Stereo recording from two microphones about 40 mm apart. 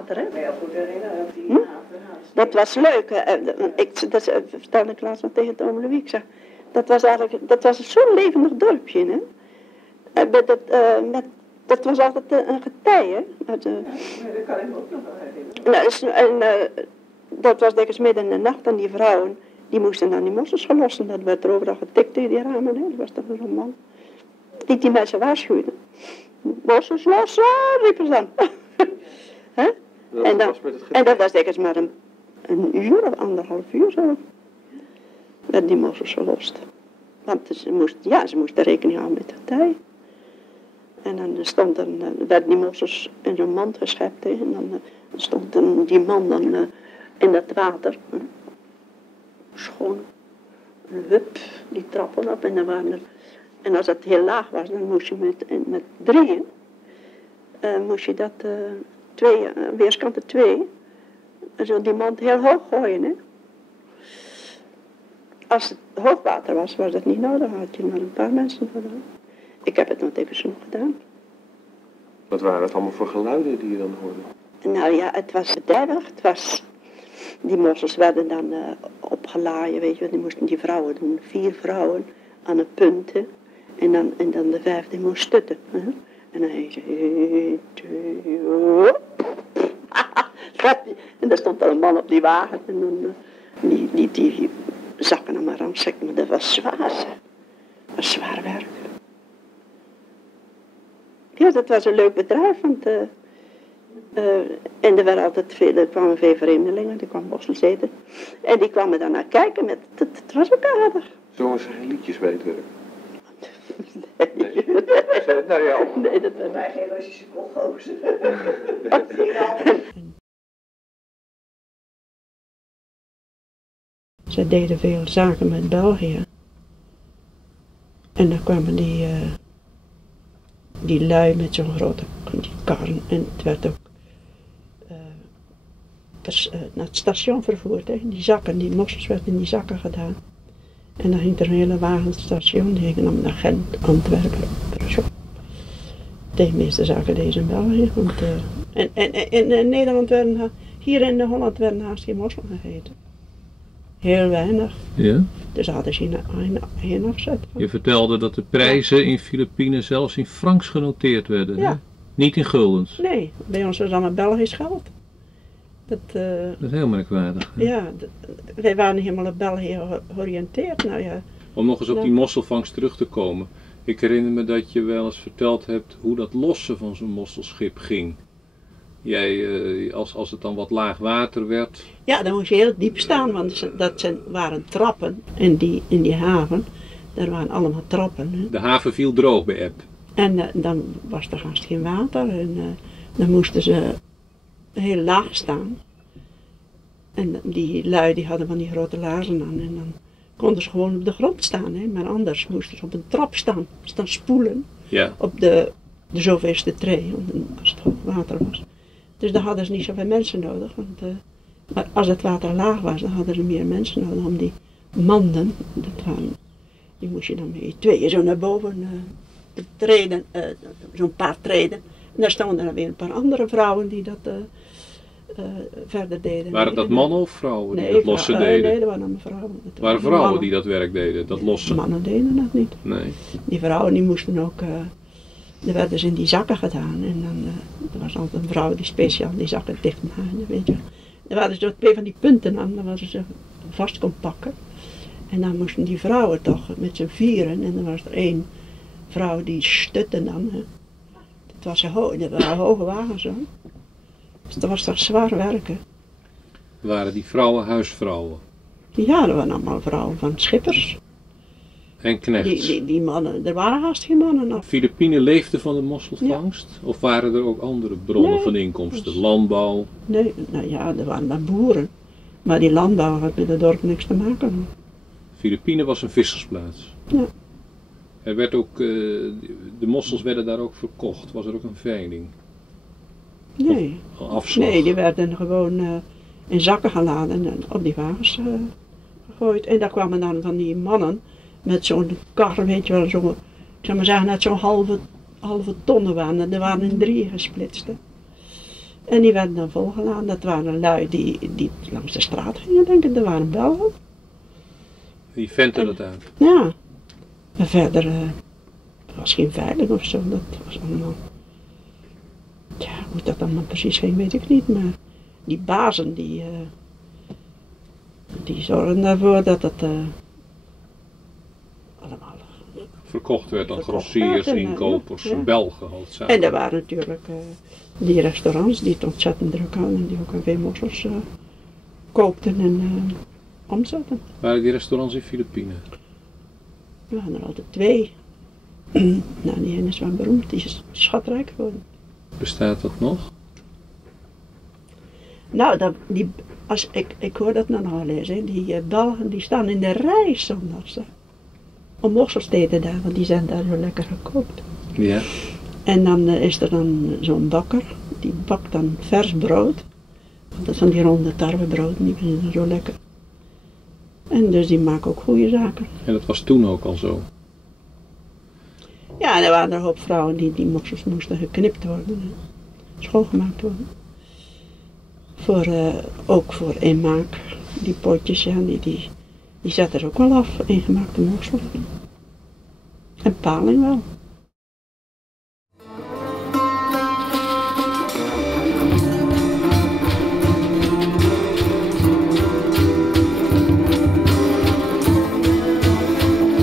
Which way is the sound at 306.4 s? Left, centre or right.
Right.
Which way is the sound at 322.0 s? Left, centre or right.
Right.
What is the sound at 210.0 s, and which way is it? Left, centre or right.
Speech, right.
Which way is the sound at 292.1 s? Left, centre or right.
Right.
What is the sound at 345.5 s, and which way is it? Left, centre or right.
A man's voice, right.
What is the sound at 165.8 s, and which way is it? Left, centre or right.
Speech, centre.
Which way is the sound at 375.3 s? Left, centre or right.
Centre.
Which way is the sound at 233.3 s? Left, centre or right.
Centre.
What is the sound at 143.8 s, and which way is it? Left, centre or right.
Speech, centre.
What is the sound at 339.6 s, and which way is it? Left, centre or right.
Speech, right.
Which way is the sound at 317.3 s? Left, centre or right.
Right.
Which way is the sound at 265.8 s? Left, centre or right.
Right.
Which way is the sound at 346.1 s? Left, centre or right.
Right.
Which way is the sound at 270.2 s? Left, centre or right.
Centre.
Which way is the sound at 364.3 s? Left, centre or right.
Right.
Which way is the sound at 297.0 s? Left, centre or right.
Right.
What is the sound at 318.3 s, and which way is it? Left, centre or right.
Speech, right.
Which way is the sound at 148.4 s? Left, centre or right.
Right.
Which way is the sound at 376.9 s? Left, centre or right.
Right.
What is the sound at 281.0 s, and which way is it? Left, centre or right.
A man's voice, centre.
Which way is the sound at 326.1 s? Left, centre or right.
Centre.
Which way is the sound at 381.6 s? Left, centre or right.
Right.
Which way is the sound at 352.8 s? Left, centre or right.
Centre.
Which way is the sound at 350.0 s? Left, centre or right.
Right.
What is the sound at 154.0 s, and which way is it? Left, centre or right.
Speech, centre.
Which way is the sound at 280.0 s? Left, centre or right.
Right.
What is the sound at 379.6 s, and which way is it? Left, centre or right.
Speech, right.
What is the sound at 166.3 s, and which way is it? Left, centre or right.
A man's voice, right.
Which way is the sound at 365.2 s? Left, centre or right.
Right.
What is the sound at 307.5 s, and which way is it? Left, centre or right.
Speech, right.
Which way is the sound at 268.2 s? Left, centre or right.
Right.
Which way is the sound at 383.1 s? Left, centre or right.
Right.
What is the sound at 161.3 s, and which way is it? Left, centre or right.
Speech, right.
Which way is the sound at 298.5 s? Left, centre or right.
Right.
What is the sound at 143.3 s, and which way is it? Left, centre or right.
Speech, right.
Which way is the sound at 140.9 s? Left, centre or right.
Right.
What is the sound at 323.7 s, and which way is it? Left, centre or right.
Speech, centre.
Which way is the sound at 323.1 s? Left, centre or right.
Right.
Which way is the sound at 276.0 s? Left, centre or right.
Centre.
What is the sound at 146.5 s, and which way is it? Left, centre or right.
Speech, centre.